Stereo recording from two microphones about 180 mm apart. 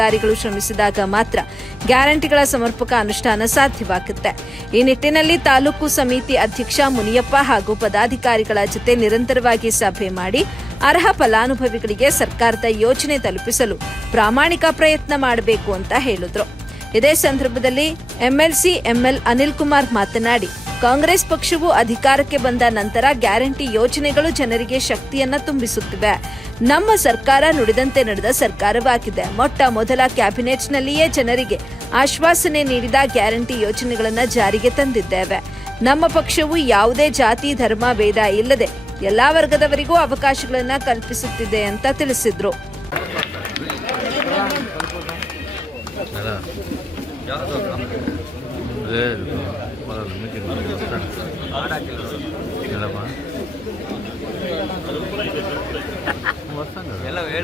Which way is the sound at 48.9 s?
25° right (ahead or behind).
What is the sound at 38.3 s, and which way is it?
Speech, centre (ahead or behind).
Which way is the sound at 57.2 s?
5° left (ahead or behind).